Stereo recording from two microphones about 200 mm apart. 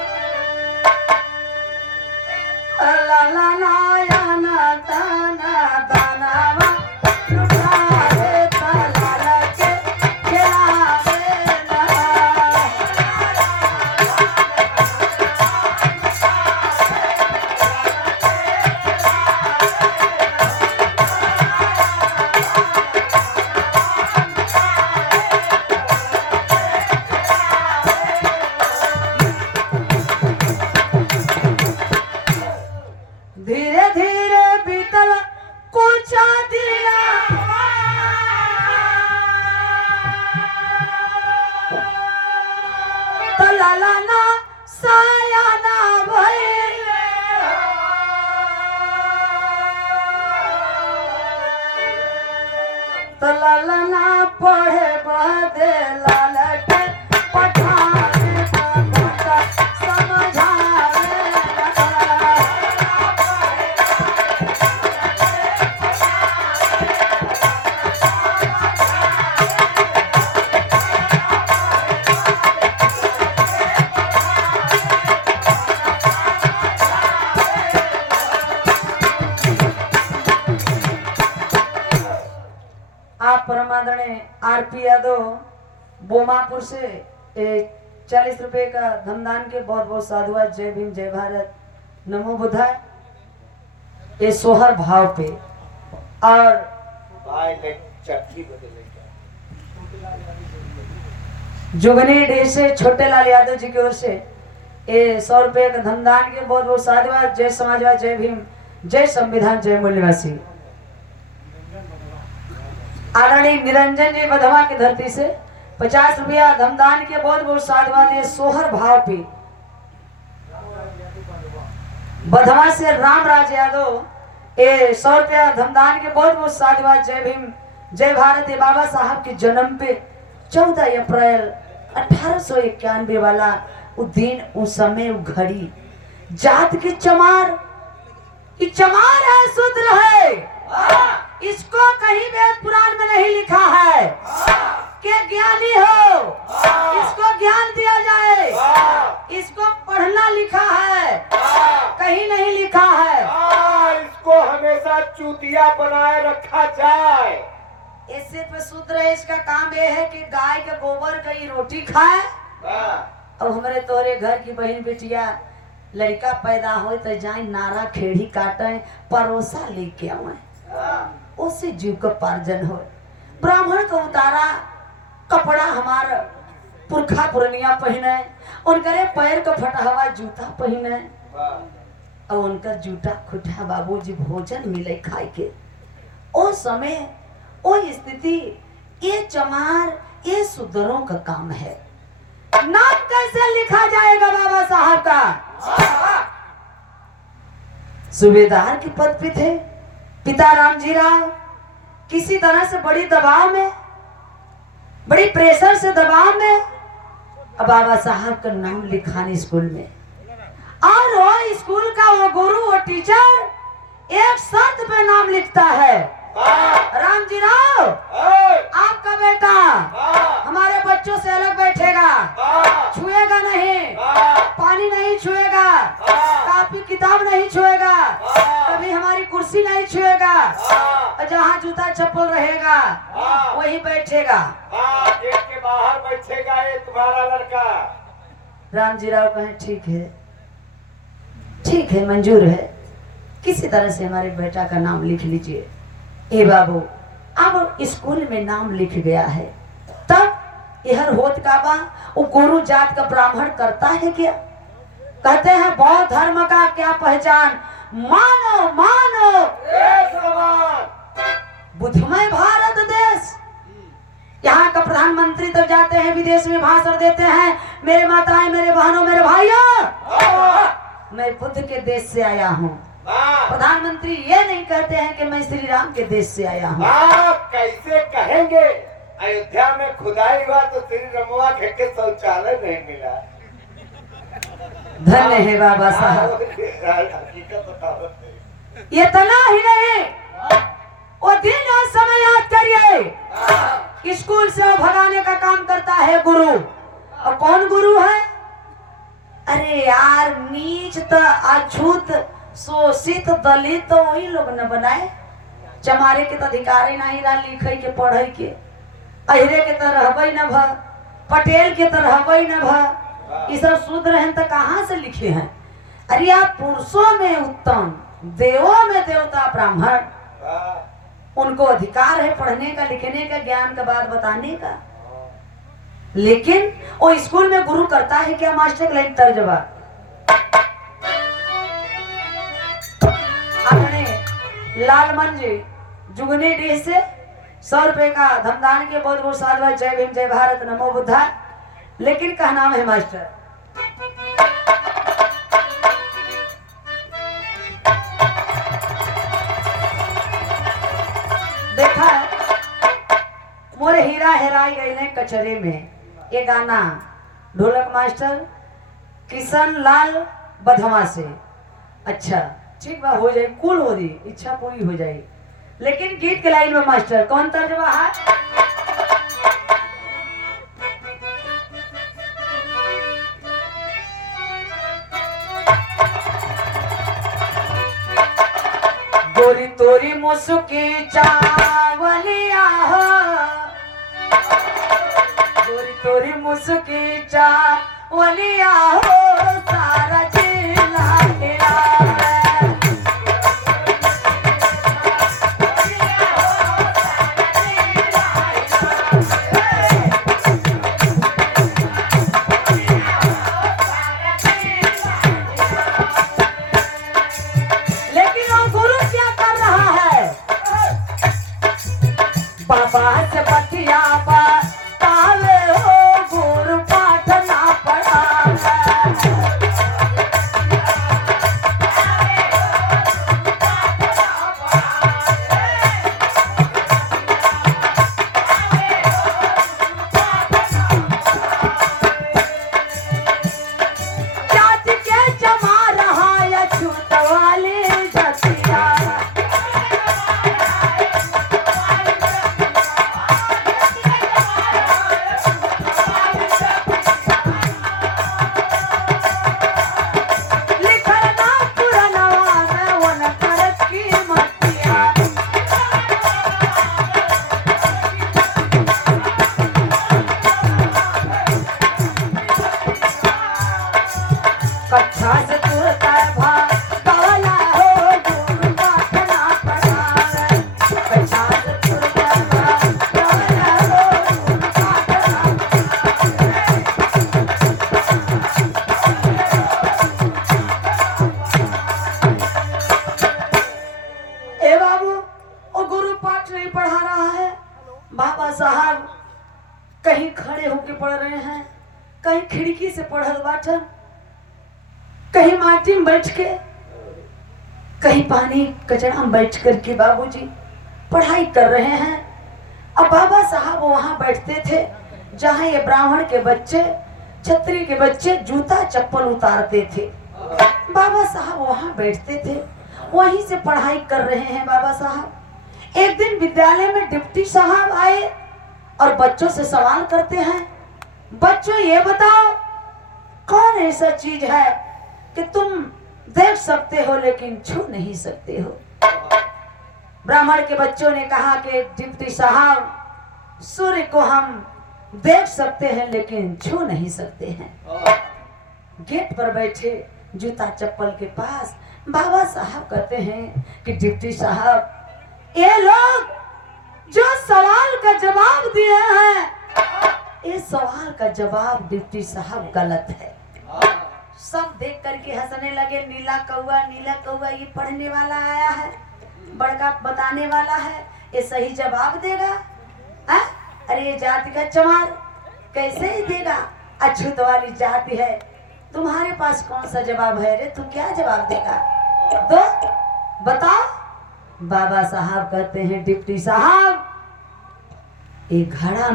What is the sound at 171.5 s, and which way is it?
A woman's voice, 20° right (ahead or behind).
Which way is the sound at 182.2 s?
20° right (ahead or behind).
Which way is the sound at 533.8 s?
20° right (ahead or behind).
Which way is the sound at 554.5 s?
20° right (ahead or behind).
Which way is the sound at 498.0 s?
20° right (ahead or behind).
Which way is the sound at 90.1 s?
20° right (ahead or behind).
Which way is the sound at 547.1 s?
20° right (ahead or behind).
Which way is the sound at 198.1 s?
20° right (ahead or behind).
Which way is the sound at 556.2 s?
20° right (ahead or behind).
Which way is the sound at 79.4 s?
5° left (ahead or behind).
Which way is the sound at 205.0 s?
20° right (ahead or behind).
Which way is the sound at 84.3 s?
20° right (ahead or behind).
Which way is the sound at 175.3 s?
20° right (ahead or behind).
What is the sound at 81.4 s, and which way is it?
Music, 25° right (ahead or behind).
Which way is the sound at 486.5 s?
20° right (ahead or behind).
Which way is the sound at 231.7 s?
20° right (ahead or behind).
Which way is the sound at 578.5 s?
20° right (ahead or behind).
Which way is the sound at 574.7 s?
20° right (ahead or behind).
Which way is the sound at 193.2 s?
20° right (ahead or behind).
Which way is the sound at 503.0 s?
20° right (ahead or behind).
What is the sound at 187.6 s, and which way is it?
Speech, 20° right (ahead or behind).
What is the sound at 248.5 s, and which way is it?
Speech, 20° right (ahead or behind).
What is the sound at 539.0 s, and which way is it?
A woman's voice, 20° right (ahead or behind).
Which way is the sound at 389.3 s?
25° right (ahead or behind).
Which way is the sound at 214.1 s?
20° right (ahead or behind).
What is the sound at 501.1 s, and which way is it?
Speech, 20° right (ahead or behind).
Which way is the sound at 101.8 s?
20° right (ahead or behind).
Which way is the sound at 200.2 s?
20° right (ahead or behind).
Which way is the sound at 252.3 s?
20° right (ahead or behind).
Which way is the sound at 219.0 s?
20° right (ahead or behind).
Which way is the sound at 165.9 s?
20° right (ahead or behind).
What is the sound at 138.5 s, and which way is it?
A woman's voice, 20° right (ahead or behind).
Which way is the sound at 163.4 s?
20° right (ahead or behind).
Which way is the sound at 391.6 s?
25° right (ahead or behind).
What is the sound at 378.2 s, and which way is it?
Music, 25° right (ahead or behind).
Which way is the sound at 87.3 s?
20° right (ahead or behind).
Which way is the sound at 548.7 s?
20° right (ahead or behind).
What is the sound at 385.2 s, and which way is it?
Music, 25° right (ahead or behind).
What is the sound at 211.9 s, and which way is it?
Child singing, 20° right (ahead or behind).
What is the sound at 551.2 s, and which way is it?
A woman's voice, 20° right (ahead or behind).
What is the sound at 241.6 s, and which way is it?
Speech, 20° right (ahead or behind).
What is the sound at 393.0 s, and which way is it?
Music, 25° right (ahead or behind).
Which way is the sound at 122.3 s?
50° right (ahead or behind).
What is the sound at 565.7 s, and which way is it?
Speech, 20° right (ahead or behind).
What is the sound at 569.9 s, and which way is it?
Speech, 20° right (ahead or behind).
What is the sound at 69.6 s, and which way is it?
Music, 25° right (ahead or behind).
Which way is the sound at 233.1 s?
20° right (ahead or behind).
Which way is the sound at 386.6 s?
20° right (ahead or behind).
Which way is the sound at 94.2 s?
20° right (ahead or behind).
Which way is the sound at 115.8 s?
20° right (ahead or behind).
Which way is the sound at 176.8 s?
20° right (ahead or behind).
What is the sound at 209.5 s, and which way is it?
Music, 25° right (ahead or behind).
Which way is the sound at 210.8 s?
20° right (ahead or behind).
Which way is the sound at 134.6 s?
20° right (ahead or behind).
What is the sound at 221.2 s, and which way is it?
Music, 20° right (ahead or behind).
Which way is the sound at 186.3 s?
20° right (ahead or behind).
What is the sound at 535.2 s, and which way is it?
A woman's voice, 20° right (ahead or behind).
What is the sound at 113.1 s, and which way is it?
Speech, 20° right (ahead or behind).